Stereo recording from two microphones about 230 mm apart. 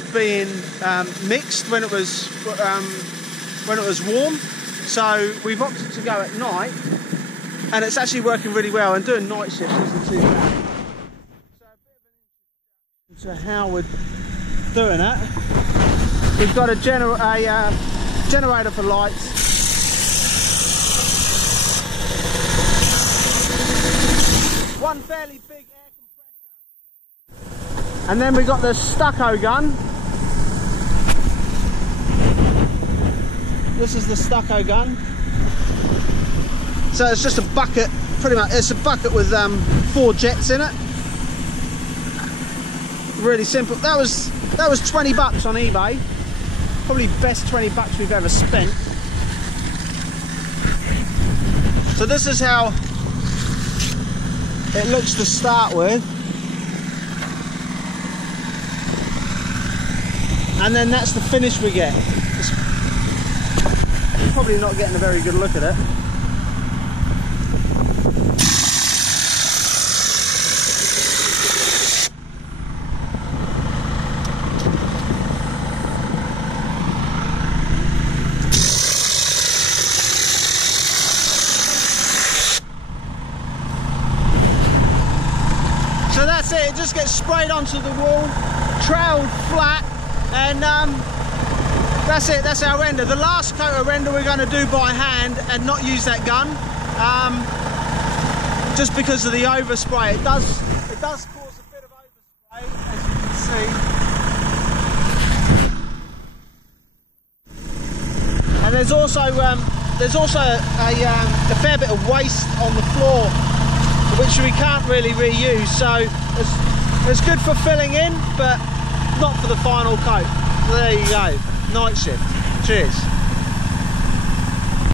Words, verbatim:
being um, mixed when it was um, when it was warm. So we've opted to go at night, and it's actually working really well. And doing night shifts isn't too bad. So a bit of an introduction to how we're doing that. We've got a, gener a uh, generator for lights. One fairly big air compressor, and then we've got the stucco gun. This is the stucco gun. So it's just a bucket, pretty much. It's a bucket with um, four jets in it. Really simple. That was that was twenty bucks on eBay. Probably best twenty bucks we've ever spent. So this is how it looks to start with, and then that's the finish we get. It's probably not getting a very good look at it. So that's it, it just gets sprayed onto the wall, trailed flat, and um, that's it, that's our render. The last coat of render we're going to do by hand and not use that gun, um, just because of the overspray. It does, it does cause a bit of overspray, as you can see. And there's also, um, there's also a, a, um, a fair bit of waste on the floor, which we can't really reuse, so it's, it's good for filling in, but not for the final coat. So there you go, night shift. Cheers.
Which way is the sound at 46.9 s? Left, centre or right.
Left.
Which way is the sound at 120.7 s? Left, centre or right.
Left.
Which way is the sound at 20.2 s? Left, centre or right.
Left.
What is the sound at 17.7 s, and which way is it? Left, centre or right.
Vehicle, centre.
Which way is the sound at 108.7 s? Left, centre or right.
Left.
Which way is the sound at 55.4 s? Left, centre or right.
Centre.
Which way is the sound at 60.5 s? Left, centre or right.
Right.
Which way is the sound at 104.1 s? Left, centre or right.
Right.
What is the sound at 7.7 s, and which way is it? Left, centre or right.
Speech, centre.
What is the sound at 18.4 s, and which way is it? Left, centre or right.
Speech, left.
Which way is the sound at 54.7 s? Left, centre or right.
Right.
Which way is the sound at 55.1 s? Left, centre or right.
Centre.